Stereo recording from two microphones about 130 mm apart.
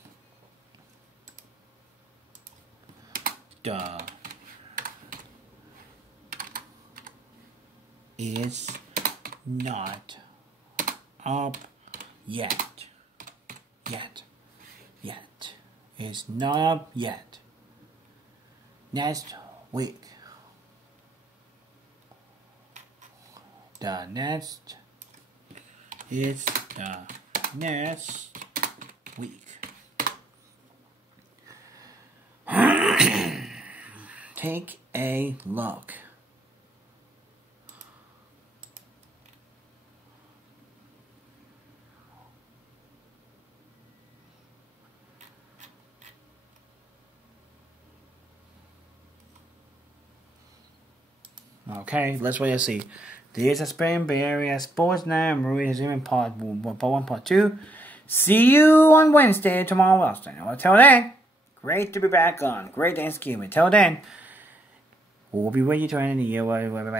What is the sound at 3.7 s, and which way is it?
Typing, 80° right.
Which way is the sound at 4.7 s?
90° right.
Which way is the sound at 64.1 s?
10° right (ahead or behind).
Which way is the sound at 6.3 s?
90° right.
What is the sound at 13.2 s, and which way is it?
Computer keyboard, 90° right.